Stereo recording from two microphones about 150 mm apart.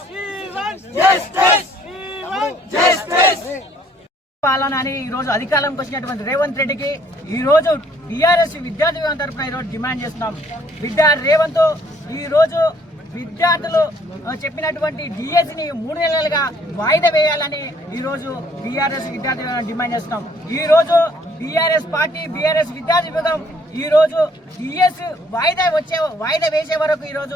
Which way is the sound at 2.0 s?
5° right (ahead or behind).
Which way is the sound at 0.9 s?
15° right (ahead or behind).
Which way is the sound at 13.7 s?
20° left (ahead or behind).